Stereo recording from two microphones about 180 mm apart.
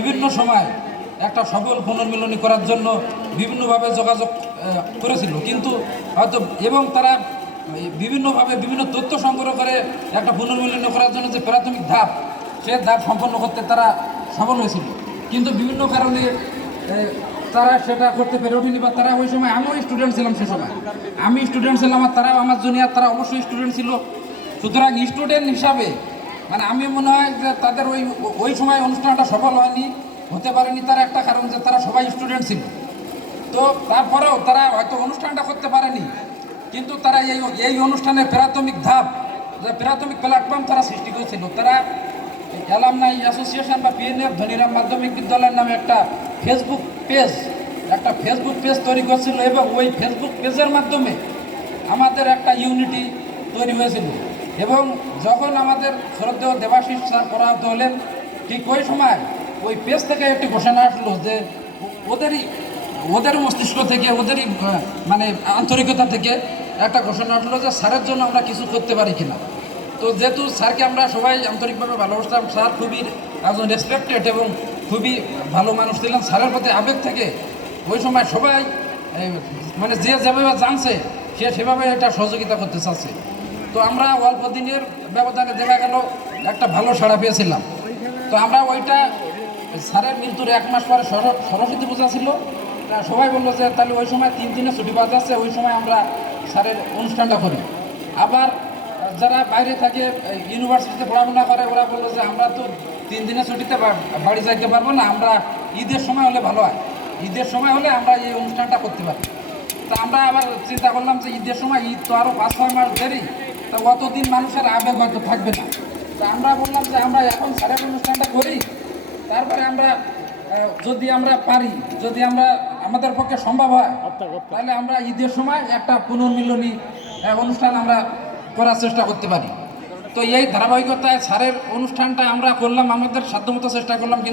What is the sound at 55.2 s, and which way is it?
A man's voice, 45° right (ahead or behind).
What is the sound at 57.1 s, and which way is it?
A man's voice, 50° right (ahead or behind).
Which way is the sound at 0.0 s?
50° right (ahead or behind).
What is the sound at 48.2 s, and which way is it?
A man's voice, 50° right (ahead or behind).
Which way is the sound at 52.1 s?
45° right (ahead or behind).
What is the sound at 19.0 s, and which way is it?
A man's voice, 45° left (ahead or behind).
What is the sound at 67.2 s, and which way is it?
A man's voice, 50° right (ahead or behind).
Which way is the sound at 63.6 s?
40° right (ahead or behind).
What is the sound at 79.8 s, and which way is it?
A man's voice, 45° right (ahead or behind).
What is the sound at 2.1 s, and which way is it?
A man's voice, 50° right (ahead or behind).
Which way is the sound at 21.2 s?
45° left (ahead or behind).